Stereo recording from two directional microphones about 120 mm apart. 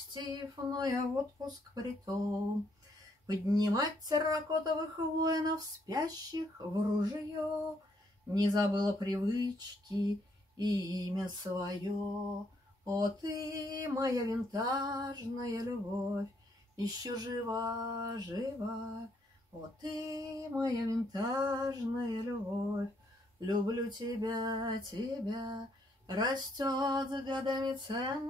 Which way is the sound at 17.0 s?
35° right (ahead or behind).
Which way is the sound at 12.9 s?
30° right (ahead or behind).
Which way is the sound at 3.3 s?
30° right (ahead or behind).